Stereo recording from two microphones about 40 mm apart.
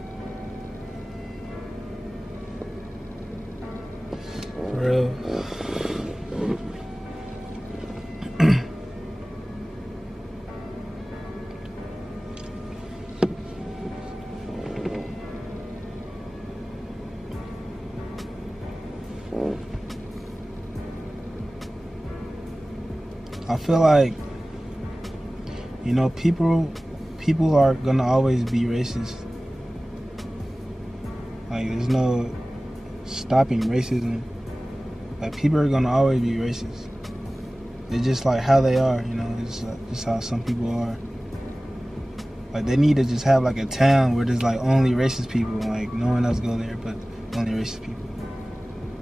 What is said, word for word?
For real. I feel like, you know, people people are gonna always be racist. Like, there's no stopping racism. Like, people are gonna always be racist. It's just like how they are, you know. It's uh, just how some people are. Like, they need to just have like a town where there's like only racist people. Like, no one else go there, but only racist people.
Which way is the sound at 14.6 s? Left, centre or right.
Centre.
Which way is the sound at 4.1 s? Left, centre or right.
Centre.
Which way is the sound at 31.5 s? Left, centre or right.
Centre.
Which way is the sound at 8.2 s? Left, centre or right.
Centre.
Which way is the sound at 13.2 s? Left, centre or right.
Right.